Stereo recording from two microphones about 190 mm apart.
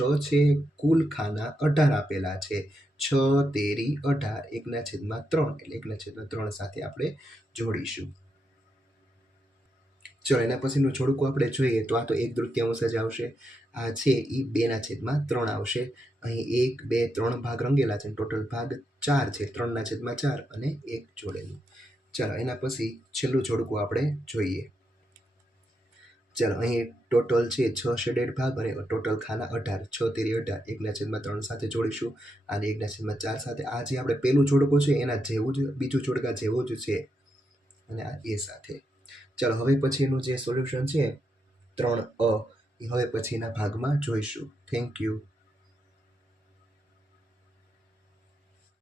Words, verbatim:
છે, કુલ ખાના અઢાર આપેલા છે. છ તેરી અઢાર એકના છેદમાં ત્રણ એટલે એકના છેદમાં ત્રણ સાથે આપણે જોડીશું. ચલો એના પછીનું જોડકું આપણે જોઈએ તો આ તો એક તૃતીયાંશ જ આવશે. આ છે એ બેના છેદમાં ત્રણ આવશે. અહીં એક બે ત્રણ ભાગ રંગેલા છે, ટોટલ ભાગ ચાર છે. ત્રણના છેદમાં ચાર અને એક જોડેલું. ચાલો એના પછી છેલ્લું જોડકું આપણે જોઈએ. ચાલો અહીં ટોટલ છે છ શેડેડ ભાગ અને ટોટલ ખાના અઢાર. છ તેરી અઢાર એકના છેદમાં ત્રણ સાથે જોડીશું અને એકના છેદમાં ચાર સાથે. આ જે આપણે પેલું જોડકું છે એના જેવું જ બીજું જોડકા જેવું જ છે અને આ એ સાથે. ચાલો હવે પછીનું જે સોલ્યુશન છે ત્રણ અ એ હવે પછીના ભાગમાં જોઈશું. Thank you.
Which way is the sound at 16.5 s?
Centre (ahead or behind).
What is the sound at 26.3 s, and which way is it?
Speech, centre (ahead or behind).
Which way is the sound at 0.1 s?
Centre (ahead or behind).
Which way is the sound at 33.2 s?
5° right (ahead or behind).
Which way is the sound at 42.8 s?
20° right (ahead or behind).